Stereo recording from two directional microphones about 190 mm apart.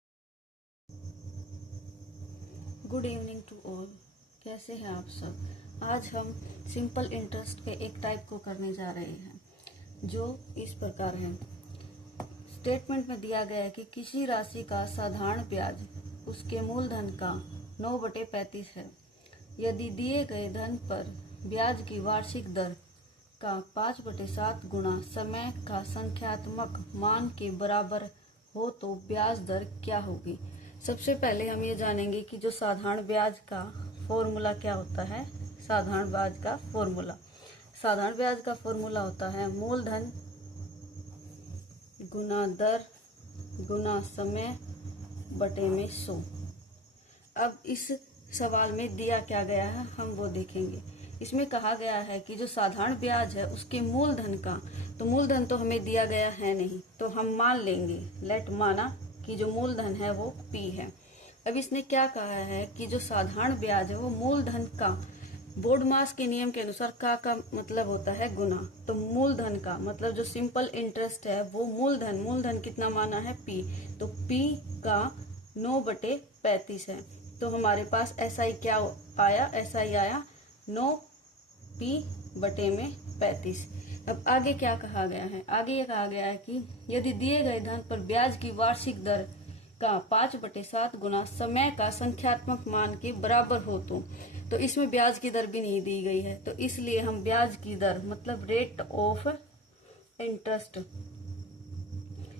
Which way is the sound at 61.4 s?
35° left (ahead or behind).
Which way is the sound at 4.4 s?
30° left (ahead or behind).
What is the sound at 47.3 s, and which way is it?
A woman's voice, 45° left (ahead or behind).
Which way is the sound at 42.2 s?
35° left (ahead or behind).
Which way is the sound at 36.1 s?
25° left (ahead or behind).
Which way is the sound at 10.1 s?
30° left (ahead or behind).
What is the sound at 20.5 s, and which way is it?
A woman's voice, 30° left (ahead or behind).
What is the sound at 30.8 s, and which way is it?
A woman's voice, 45° left (ahead or behind).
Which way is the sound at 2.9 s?
35° left (ahead or behind).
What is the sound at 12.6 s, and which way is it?
A woman's voice, 30° left (ahead or behind).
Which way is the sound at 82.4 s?
35° left (ahead or behind).